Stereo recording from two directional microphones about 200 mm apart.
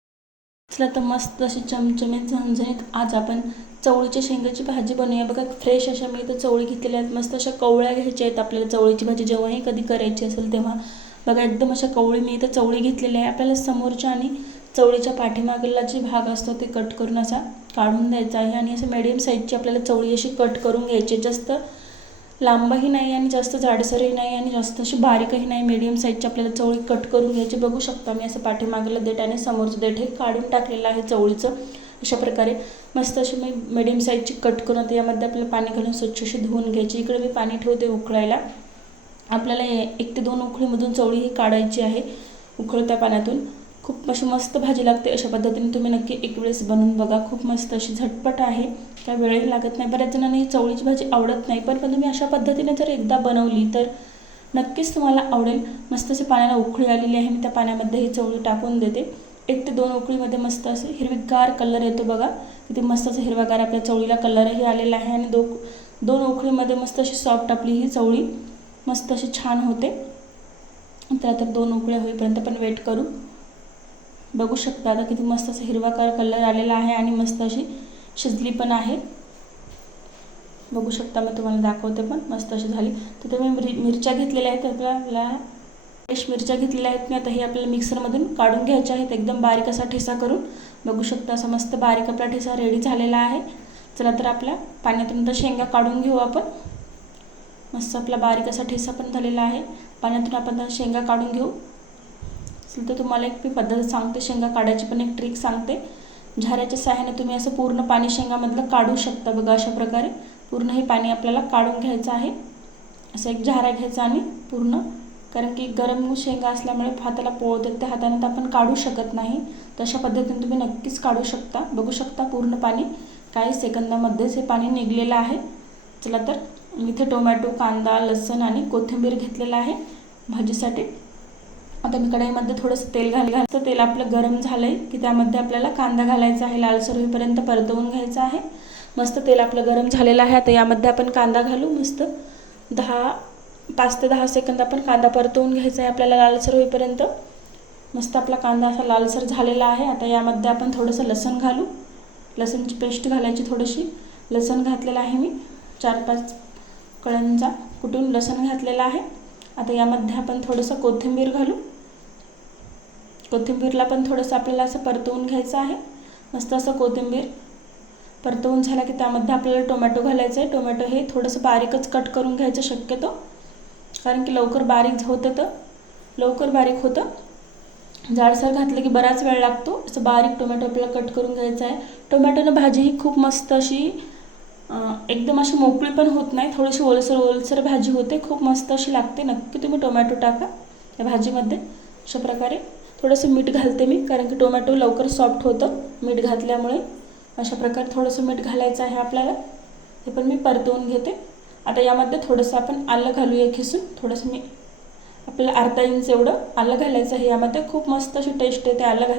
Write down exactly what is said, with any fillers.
चला तर मस्त अशी चमचमीत झणझणीत आज आपण चवळीच्या शेंगाची भाजी बनवूया। बघा फ्रेश अशा मी इथं चवळी घेतलेल्या आहेत, मस्त अशा कवळ्या घ्यायच्या आहेत आपल्याला चवळीची भाजी जेव्हाही कधी करायची असेल तेव्हा। बघा एकदम अशा कवळी मी इथं चवळी घेतलेल्या आहे। आपल्याला समोरच्या आणि चवळीच्या पाठीमागला जे भाग असतो ते कट करून असा काढून द्यायचा आहे आणि असं मीडियम साईजची आपल्याला चवळी अशी कट करून घ्यायची। जास्त लांबही नाही आणि जास्त जाडसरही नाही आणि जास्त अशी बारीकही नाही, मीडियम साईजची आपल्याला चवळी कट करून घ्यायची। बघू शकता मी असं पाठीमागला देठ आणि समोरचं देठ हे काढून टाकलेलं आहे चवळीचं। अशा प्रकारे मस्त अशी मी मीडियम साईजची कट करून आता यामध्ये आपल्याला पाणी घालून स्वच्छ अशी धुवून घ्यायची। इकडे मी पाणी ठेवते उकळायला। आपल्याला एक ते दोन उकळीमधून चवळी ही काढायची आहे उकळत्या पाण्यातून। खूप अशी मस्त भाजी लागते। अशा पद्धतीने तुम्ही नक्की एक वेळेस बनवून बघा, खूप मस्त अशी झटपट आहे, काय वेळही लागत नाही। बऱ्याच जणांना ही चवळीची भाजी आवडत नाही, पण तुम्ही अशा पद्धतीने जर एकदा बनवली तर नक्कीच तुम्हाला आवडेल। मस्त असे पाण्याला उकळी आलेली आहे, मी त्या पाण्यामध्ये ही चवळी टाकून देते। एक ते दोन उकळीमध्ये मस्त असे हिरवीगार कलर येतो बघा, किती मस्त असं हिरवागार आपल्या चवळीला कलरही आलेला आहे आणि दो दोन उकळीमध्ये मस्त अशी सॉफ्ट आपली ही चवळी मस्त अशी छान होते। तर तर दोन उकळ्या होईपर्यंत पण वेट करू। बघू शकता आता किती मस्त असं हिरवागार कलर आलेला आहे आणि मस्त अशी शिजली पण आहे। बघू शकता मी तुम्हाला दाखवते पण मस्त अशी झाली। तर मी मिरच्या घेतलेल्या आहेत, आपल्याला फ्रेश मिरच्या घेतलेल्या आहेत मी। आता हे आपल्याला मिक्सरमधून काढून घ्यायच्या आहेत एकदम बारीक असा ठेसा करून। बघू शकता असा मस्त बारीक आपला ठेसा रेडी झालेला आहे। चला तर आपल्या पाण्यातून तर शेंगा काढून घेऊ आपण। मस्त आपला बारीक असा ठेसा पण झालेला आहे, पाण्यातून आपण शेंगा काढून घेऊ। तर तुम्हाला एक मी पद्धत सांगते शेंगा काढायची, पण एक ट्रिक सांगते। झाऱ्याच्या सहाय्याने तुम्ही असं पूर्ण पाणी शेंगामधलं काढू शकता। बघा अशा प्रकारे पूर्ण हे पाणी आपल्याला काढून घ्यायचं आहे। असं एक झारा घ्यायचा आणि पूर्ण, कारण की गरम शेंगा असल्यामुळे हाताला पोळतात, त्या हाताने तर आपण काढू शकत नाही। तर अशा पद्धतीने तुम्ही नक्कीच काढू शकता। बघू शकता पूर्ण पाणी काही सेकंदामध्येच हे पाणी निघलेलं आहे। चला तर इथे टोमॅटो, कांदा, लसूण आणि कोथिंबीर घेतलेला आहे भाजीसाठी। आता मी कढईमध्ये थोडंसं तेल घाल घालतं तेल आपलं गरम झालं आहे की त्यामध्ये आपल्याला कांदा घालायचा आहे, लालसर होईपर्यंत परतवून घ्यायचा आहे। मस्त तेल आपलं गरम झालेलं आहे, आता यामध्ये आपण कांदा घालू। मस्त दहा पाच ते दहा सेकंद आपण कांदा परतवून घ्यायचा आहे आपल्याला लालसर होईपर्यंत। मस्त आपला कांदा असा लालसर झालेला आहे। आता यामध्ये आपण थोडंसं लसूण घालू, लसूणची पेस्ट घालायची थोडीशी। लसूण घातलेलं आहे मी चार पाच कळ्यांचा कुटून लसूण घातलेला आहे। आता यामध्ये आपण थोडंसं कोथिंबीर घालू, कोथिंबीरला पण थोडंसं आपल्याला असं परतवून घ्यायचं आहे। मस्त असं कोथिंबीर परतवून झाला की त्यामध्ये आपल्याला टोमॅटो घालायचं आहे। टोमॅटो हे थोडंसं बारीकच कट करून घ्यायचं शक्यतो, कारण की लवकर बारीक होतं तर लवकर बारीक होतं। जाडसर घातलं की बराच वेळ लागतो। असं बारीक टोमॅटो आपल्याला कट करून घ्यायचं आहे। टोमॅटोनं भाजी ही खूप मस्त अशी एकदम अशी मोकळी पण होत नाही, थोडीशी ओलसर ओलसर भाजी होते, खूप मस्त अशी लागते। नक्की तुम्ही टोमॅटो टाका या भाजीमध्ये। अशा प्रकारे थोडंसं मीठ घालते मी, कारण की टोमॅटो लवकर सॉफ्ट होतं मीठ घातल्यामुळे। अशा प्रकारे थोडंसं मीठ घालायचं आहे आपल्याला, हे पण मी परतवून घेते। आता यामध्ये थोडंसं आपण आलं घालूया खिसून, थोडंसं मी आपल्याला अर्धा इंच एवढं आलं घालायचं आहे यामध्ये। खूप मस्त अशी टेस्ट येते आलं घाल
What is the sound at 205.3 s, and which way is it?
A woman's voice, 30° right (ahead or behind).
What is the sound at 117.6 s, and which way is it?
A woman's voice, 25° right (ahead or behind).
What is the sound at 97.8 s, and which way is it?
A woman's voice, 30° right (ahead or behind).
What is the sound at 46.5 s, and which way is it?
A woman's voice, 30° right (ahead or behind).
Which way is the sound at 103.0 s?
30° right (ahead or behind).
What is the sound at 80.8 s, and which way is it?
A woman's voice, 20° right (ahead or behind).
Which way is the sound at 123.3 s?
25° right (ahead or behind).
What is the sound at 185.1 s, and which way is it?
A woman's voice, 35° right (ahead or behind).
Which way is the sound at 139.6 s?
35° right (ahead or behind).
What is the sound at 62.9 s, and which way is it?
A woman's voice, 30° right (ahead or behind).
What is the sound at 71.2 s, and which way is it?
A woman's voice, 30° right (ahead or behind).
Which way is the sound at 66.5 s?
25° right (ahead or behind).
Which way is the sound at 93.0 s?
35° right (ahead or behind).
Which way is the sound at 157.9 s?
30° right (ahead or behind).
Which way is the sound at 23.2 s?
30° right (ahead or behind).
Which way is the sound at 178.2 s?
30° right (ahead or behind).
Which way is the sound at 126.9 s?
25° right (ahead or behind).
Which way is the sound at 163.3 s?
30° right (ahead or behind).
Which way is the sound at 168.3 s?
30° right (ahead or behind).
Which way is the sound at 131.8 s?
25° right (ahead or behind).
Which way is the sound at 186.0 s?
30° right (ahead or behind).